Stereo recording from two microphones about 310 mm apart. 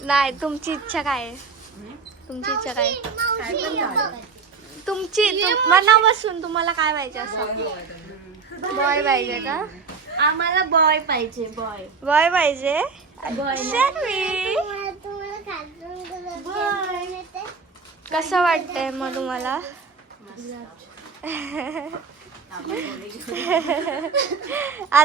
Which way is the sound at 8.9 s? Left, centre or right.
Centre.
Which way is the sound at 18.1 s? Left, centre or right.
Centre.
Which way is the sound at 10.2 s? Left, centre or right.
Right.